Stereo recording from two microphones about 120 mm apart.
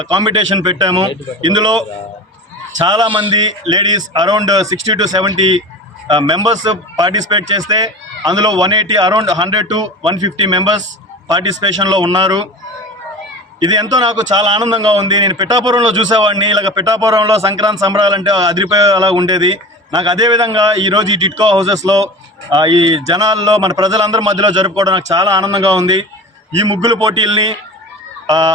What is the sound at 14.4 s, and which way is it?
A man's voice, 35° right (ahead or behind).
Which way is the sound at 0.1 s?
35° right (ahead or behind).